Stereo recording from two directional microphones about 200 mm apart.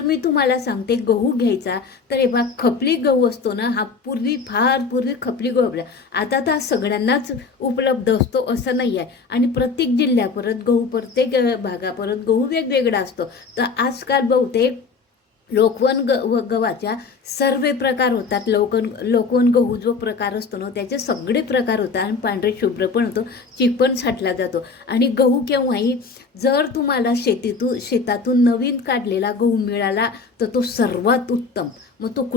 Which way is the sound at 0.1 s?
55° left (ahead or behind).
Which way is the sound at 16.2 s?
55° left (ahead or behind).